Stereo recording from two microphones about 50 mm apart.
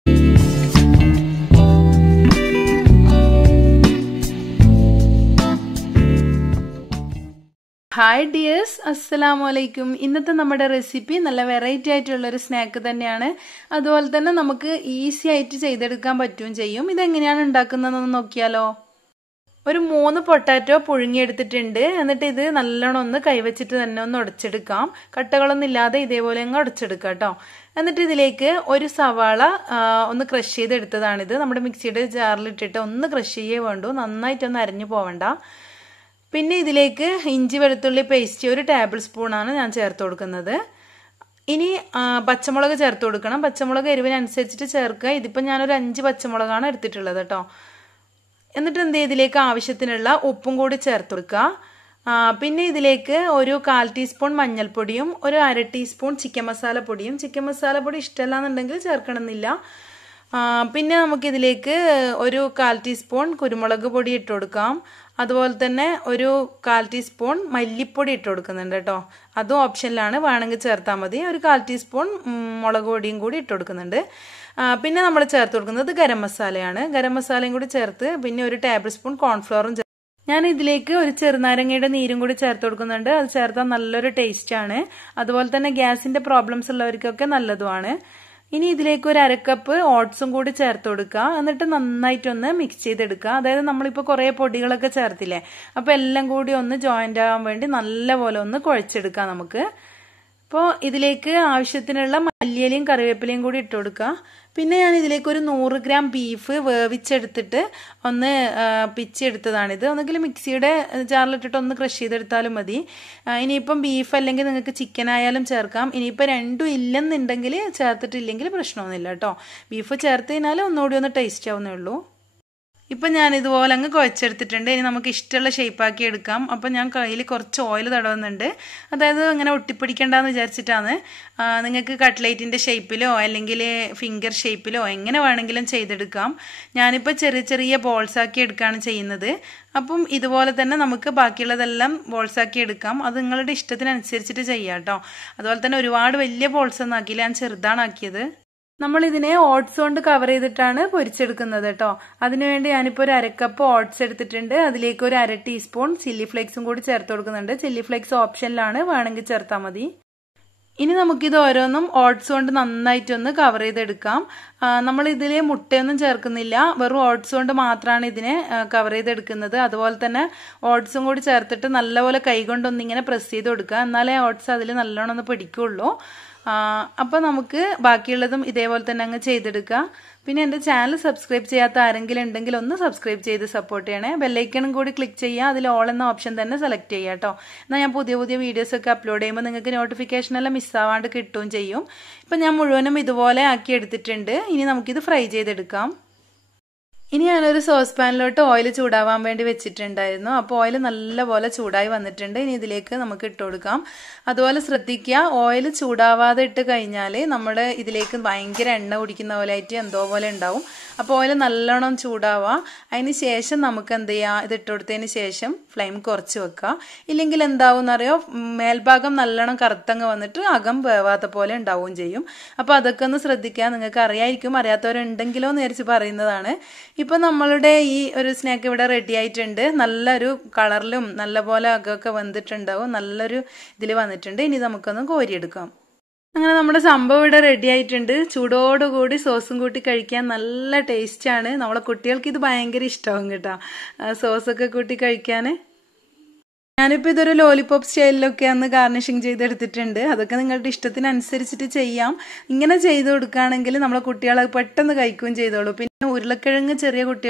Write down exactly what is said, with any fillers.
Hi dears, അസ്സലാമു അലൈക്കും. ഇന്നത്തെ നമ്മുടെ റെസിപ്പി നല്ല വെറൈറ്റി ആയിട്ടുള്ളൊരു സ്നാക്ക് തന്നെയാണ്. അതുപോലെ തന്നെ നമുക്ക് ഈസി ആയിട്ട് ചെയ്തെടുക്കാൻ പറ്റുകയും ചെയ്യും. ഇതെങ്ങനെയാണ് ഉണ്ടാക്കുന്നതെന്ന് നോക്കിയാലോ. ഒരു മൂന്ന് പൊട്ടാറ്റോ പുഴുങ്ങിയെടുത്തിട്ടുണ്ട്. എന്നിട്ട് ഇത് നല്ലോണം ഒന്ന് കൈവച്ചിട്ട് തന്നെ ഒന്ന് ഉടച്ചെടുക്കാം. കട്ടകളൊന്നും ഇല്ലാതെ ഇതേപോലെ അങ്ങ് ഉടച്ചെടുക്കാം കേട്ടോ. എന്നിട്ട് ഇതിലേക്ക് ഒരു സവാള ഒന്ന് ക്രഷ് ചെയ്തെടുത്തതാണിത്. നമ്മുടെ മിക്സിയുടെ ജാറിലിട്ടിട്ട് ഒന്ന് ക്രഷ് ചെയ്യേ വേണ്ടൂ, നന്നായിട്ടൊന്ന് അരഞ്ഞു പോവണ്ട. പിന്നെ ഇതിലേക്ക് ഇഞ്ചി വെളുത്തുള്ളി പേസ്റ്റ് ഒരു ടേബിൾ സ്പൂണാണ് ഞാൻ ചേർത്ത് കൊടുക്കുന്നത്. ഇനി പച്ചമുളക് ചേർത്ത് കൊടുക്കണം. പച്ചമുളക് എരിവിനനുസരിച്ചിട്ട് ചേർക്കുക. ഇതിപ്പോൾ ഞാനൊരു അഞ്ച് പച്ചമുളകാണ് എടുത്തിട്ടുള്ളത് കേട്ടോ. എന്നിട്ട് എന്ത് ഇതിലേക്ക് ആവശ്യത്തിനുള്ള ഉപ്പും കൂടി ചേർത്ത് കൊടുക്കുക. പിന്നെ ഇതിലേക്ക് ഒരു കാൽ ടീസ്പൂൺ മഞ്ഞൾപ്പൊടിയും ഒരു അര ടീസ്പൂൺ ചിക്കൻ മസാല പൊടിയും. ചിക്കൻ മസാല പൊടി ഇഷ്ടമല്ല എന്നുണ്ടെങ്കിൽ ചേർക്കണമെന്നില്ല. പിന്നെ നമുക്കിതിലേക്ക് ഒരു കാൽ ടീസ്പൂൺ കുരുമുളക് പൊടി ഇട്ട് കൊടുക്കാം. അതുപോലെ തന്നെ ഒരു കാൽ ടീസ്പൂൺ മല്ലിപ്പൊടി ഇട്ട് കൊടുക്കുന്നുണ്ട് കേട്ടോ. അതും ഓപ്ഷനിലാണ്, വേണമെങ്കിൽ ചേർത്താൽ മതി. ഒരു കാൽ ടീസ്പൂൺ മുളക് പൊടിയും കൂടി ഇട്ട് കൊടുക്കുന്നുണ്ട്. പിന്നെ നമ്മൾ ചേർത്ത് കൊടുക്കുന്നത് ഗരം മസാലയാണ്. ഗരം മസാലയും കൂടി ചേർത്ത് പിന്നെ ഒരു ടേബിൾ സ്പൂൺ കോൺഫ്ലവറും ചേർത്ത് ഞാൻ ഇതിലേക്ക് ഒരു ചെറുനാരങ്ങയുടെ നീരും കൂടി ചേർത്ത് കൊടുക്കുന്നുണ്ട്. അത് ചേർത്താൽ നല്ലൊരു ടേസ്റ്റ് ആണ്. അതുപോലെ തന്നെ ഗ്യാസിന്റെ പ്രോബ്ലംസ് ഉള്ളവർക്കൊക്കെ നല്ലതുമാണ്. ഇനി ഇതിലേക്ക് ഒരു അരക്കപ്പ് ഓട്സും കൂടി ചേർത്ത് കൊടുക്കുക. എന്നിട്ട് നന്നായിട്ടൊന്ന് മിക്സ് ചെയ്തെടുക്കുക. അതായത് നമ്മളിപ്പോൾ കുറേ പൊടികളൊക്കെ ചേർത്തില്ലേ, അപ്പോൾ എല്ലാം കൂടി ഒന്ന് ജോയിന്റ് ആവാൻ വേണ്ടി നല്ലപോലെ ഒന്ന് കുഴച്ചെടുക്കാം നമുക്ക്. അപ്പോൾ ഇതിലേക്ക് ആവശ്യത്തിനുള്ള മല്ലിയിലയും കറിവേപ്പിലയും കൂടി ഇട്ട് കൊടുക്കുക. പിന്നെ ഞാൻ ഇതിലേക്ക് ഒരു നൂറ് ഗ്രാം ബീഫ് വേവിച്ചെടുത്തിട്ട് ഒന്ന് പിച്ചെടുത്തതാണിത്. ഒന്നുകിൽ മിക്സിയുടെ ജാറിലിട്ടിട്ട് ഒന്ന് ക്രഷ് ചെയ്തെടുത്താലും മതി. ഇനിയിപ്പം ബീഫ് അല്ലെങ്കിൽ നിങ്ങൾക്ക് ചിക്കൻ ആയാലും ചേർക്കാം. ഇനിയിപ്പോൾ രണ്ടും ഇല്ലെന്നുണ്ടെങ്കിൽ ചേർത്തിട്ടില്ലെങ്കിൽ പ്രശ്നമൊന്നുമില്ല കേട്ടോ. ബീഫ് ചേർത്ത് കഴിഞ്ഞാൽ ഒന്നുകൂടി ഒന്ന് ടേസ്റ്റ് ആവുന്നേ ഉള്ളൂ. ഇപ്പം ഞാൻ ഇതുപോലെ അങ്ങ് കുഴച്ചെടുത്തിട്ടുണ്ട്. ഇനി നമുക്ക് ഇഷ്ടമുള്ള ഷേപ്പാക്കി എടുക്കാം. അപ്പം ഞാൻ കയ്യിൽ കുറച്ച് ഓയിൽ തടവുന്നുണ്ട്. അതായത് അങ്ങനെ ഒട്ടിപ്പിടിക്കണ്ടെന്ന് വിചാരിച്ചിട്ടാണ്. നിങ്ങൾക്ക് കട്ട്ലേറ്റിൻ്റെ ഷേപ്പിലോ അല്ലെങ്കിൽ ഫിംഗർ ഷേപ്പിലോ എങ്ങനെ വേണമെങ്കിലും ചെയ്തെടുക്കാം. ഞാനിപ്പോൾ ചെറിയ ചെറിയ ബോൾസാക്കി എടുക്കുകയാണ് ചെയ്യുന്നത്. അപ്പം ഇതുപോലെ തന്നെ നമുക്ക് ബാക്കിയുള്ളതെല്ലാം ബോൾസാക്കി എടുക്കാം. അത് നിങ്ങളുടെ ഇഷ്ടത്തിനനുസരിച്ചിട്ട് ചെയ്യാം കേട്ടോ. അതുപോലെ തന്നെ ഒരുപാട് വലിയ ബോൾസ് ഒന്നും ആക്കിയില്ല, ഞാൻ ചെറുതാണ് ആക്കിയത്. നമ്മൾ ഇതിനെ ഓട്സ് കൊണ്ട് കവർ ചെയ്തിട്ടാണ് പൊരിച്ചെടുക്കുന്നത് കേട്ടോ. അതിനുവേണ്ടി ഞാനിപ്പോൾ ഒരു അരക്കപ്പ് ഓട്സ് എടുത്തിട്ടുണ്ട്. അതിലേക്ക് ഒരു അര ടീസ്പൂൺ ചില്ലി ഫ്ലേക്സും കൂടി ചേർത്ത് കൊടുക്കുന്നുണ്ട്. ചില്ലി ഫ്ലേക്സ് ഓപ്ഷനിലാണ്, വേണമെങ്കിൽ ചേർത്താൽ മതി. ഇനി നമുക്കിത് ഓരോന്നും ഓട്സ് കൊണ്ട് നന്നായിട്ടൊന്ന് കവർ ചെയ്തെടുക്കാം. നമ്മൾ ഇതിൽ മുട്ടയൊന്നും ചേർക്കുന്നില്ല, വെറും ഓട്സ് കൊണ്ട് മാത്രമാണ് ഇതിനെ കവർ ചെയ്തെടുക്കുന്നത്. അതുപോലെ തന്നെ ഓട്സും കൂടി ചേർത്തിട്ട് നല്ലപോലെ കൈകൊണ്ടൊന്നിങ്ങനെ പ്രസ് ചെയ്ത് കൊടുക്കുക. എന്നാലേ ഓട്സ് അതിൽ നല്ലോണം ഒന്ന് പിടിക്കുള്ളൂ. അപ്പോൾ നമുക്ക് ബാക്കിയുള്ളതും ഇതേപോലെ തന്നെ അങ്ങ് ചെയ്തെടുക്കുക. പിന്നെ എൻ്റെ ചാനൽ സബ്സ്ക്രൈബ് ചെയ്യാത്ത ആരെങ്കിലും ഉണ്ടെങ്കിൽ ഒന്ന് സബ്സ്ക്രൈബ് ചെയ്ത് സപ്പോർട്ട് ചെയ്യണേ. ബെല്ലൈക്കണും കൂടി ക്ലിക്ക് ചെയ്യുക. അതിൽ ഓൾ എന്ന ഓപ്ഷൻ തന്നെ സെലക്ട് ചെയ്യുക കേട്ടോ. എന്നാൽ ഞാൻ പുതിയ പുതിയ വീഡിയോസൊക്കെ അപ്ലോഡ് ചെയ്യുമ്പോൾ നിങ്ങൾക്ക് നോട്ടിഫിക്കേഷൻ എല്ലാം മിസ്സാവാണ്ട് കിട്ടുകയും ചെയ്യും. ഇപ്പം ഞാൻ മുഴുവനും ഇതുപോലെ ആക്കി എടുത്തിട്ടുണ്ട്. ഇനി നമുക്കിത് ഫ്രൈ ചെയ്തെടുക്കാം. ഇനി ഞാനൊരു സോസ് പാനിലോട്ട് ഓയിൽ ചൂടാവാൻ വേണ്ടി വെച്ചിട്ടുണ്ടായിരുന്നു. അപ്പോൾ ഓയിൽ നല്ലപോലെ ചൂടായി വന്നിട്ടുണ്ട്. ഇനി ഇതിലേക്ക് നമുക്ക് ഇട്ട് കൊടുക്കാം. അതുപോലെ ശ്രദ്ധിക്കുക, ഓയിൽ ചൂടാവാതെ ഇട്ട് കഴിഞ്ഞാൽ നമ്മുടെ ഇതിലേക്ക് ഭയങ്കര എണ്ണ കുടിക്കുന്ന പോലെ ആയിട്ട് എന്തോ പോലെ ഉണ്ടാവും. അപ്പോൾ ഓയിൽ നല്ലോണം ചൂടാവുക. അതിന് ശേഷം നമുക്ക് എന്ത് ചെയ്യാം, ഇത് ഇട്ട് കൊടുത്തതിന് ശേഷം ഫ്ലെയിം കുറച്ച് വെക്കുക. ഇല്ലെങ്കിൽ എന്താവും എന്നറിയോ, മേൽഭാഗം നല്ലോണം കറുത്തങ്ങ് വന്നിട്ട് അകം വേവാത്ത പോലെ ഉണ്ടാവുകയും ചെയ്യും. അപ്പോൾ അതൊക്കെ ഒന്ന് ശ്രദ്ധിക്കുക. നിങ്ങൾക്ക് അറിയായിരിക്കും, അറിയാത്തവരുണ്ടെങ്കിലോ എന്ന് വിചാരിച്ച് പറയുന്നതാണ്. ഇപ്പം നമ്മളുടെ ഈ ഒരു സ്നാക്ക് ഇവിടെ റെഡി ആയിട്ടുണ്ട്. നല്ലൊരു കളറിലും നല്ലപോലെ അകമൊക്കെ വന്നിട്ടുണ്ടാവും. നല്ലൊരു ഇതിൽ വന്നിട്ടുണ്ട്. ഇനി നമുക്കൊന്ന് കോരിയെടുക്കാം. അങ്ങനെ നമ്മുടെ സംഭവം ഇവിടെ റെഡി ആയിട്ടുണ്ട്. ചൂടോടുകൂടി സോസും കൂട്ടി കഴിക്കാൻ നല്ല ടേസ്റ്റാണ്. നമ്മളെ കുട്ടികൾക്ക് ഇത് ഭയങ്കര ഇഷ്ടമാവും കേട്ടോ, സോസൊക്കെ കൂട്ടി കഴിക്കാൻ. ഞാനിപ്പോൾ ഇതൊരു ലോലിപോപ്പ് സ്റ്റൈലിലൊക്കെ അന്ന് ഗാർണിഷിങ് ചെയ്തെടുത്തിട്ടുണ്ട്. അതൊക്കെ നിങ്ങളുടെ ഇഷ്ടത്തിനനുസരിച്ചിട്ട് ചെയ്യാം. ഇങ്ങനെ ചെയ്ത് കൊടുക്കുകയാണെങ്കിൽ നമ്മളെ കുട്ടികളെ പെട്ടെന്ന് കഴിക്കുകയും ചെയ്തോളൂ. പിന്നെ ഉരുളക്കിഴങ്ങ് ചെറിയ കുട്ടികൾ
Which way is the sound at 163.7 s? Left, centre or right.
Centre.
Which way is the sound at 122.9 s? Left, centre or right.
Centre.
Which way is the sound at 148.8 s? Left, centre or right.
Right.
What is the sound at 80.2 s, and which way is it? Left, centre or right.
A woman's voice, right.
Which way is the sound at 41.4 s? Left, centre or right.
Centre.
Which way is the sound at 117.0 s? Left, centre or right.
Centre.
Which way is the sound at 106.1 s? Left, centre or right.
Centre.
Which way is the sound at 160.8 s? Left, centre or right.
Centre.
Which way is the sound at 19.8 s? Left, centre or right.
Right.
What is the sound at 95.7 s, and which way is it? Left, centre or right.
A woman's voice, right.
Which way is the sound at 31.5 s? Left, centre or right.
Centre.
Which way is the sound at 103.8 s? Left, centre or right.
Centre.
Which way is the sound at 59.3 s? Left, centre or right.
Right.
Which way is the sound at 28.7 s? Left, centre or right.
Centre.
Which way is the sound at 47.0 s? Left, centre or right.
Centre.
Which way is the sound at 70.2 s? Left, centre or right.
Centre.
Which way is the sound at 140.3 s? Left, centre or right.
Centre.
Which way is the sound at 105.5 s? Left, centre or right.
Centre.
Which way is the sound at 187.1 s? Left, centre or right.
Centre.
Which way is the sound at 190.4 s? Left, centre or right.
Centre.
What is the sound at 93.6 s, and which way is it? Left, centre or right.
A woman's voice, right.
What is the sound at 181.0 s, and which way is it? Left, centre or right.
A woman's voice, right.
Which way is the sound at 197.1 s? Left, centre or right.
Centre.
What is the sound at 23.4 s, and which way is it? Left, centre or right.
Speech, right.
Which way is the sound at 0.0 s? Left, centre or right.
Centre.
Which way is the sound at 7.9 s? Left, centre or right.
Centre.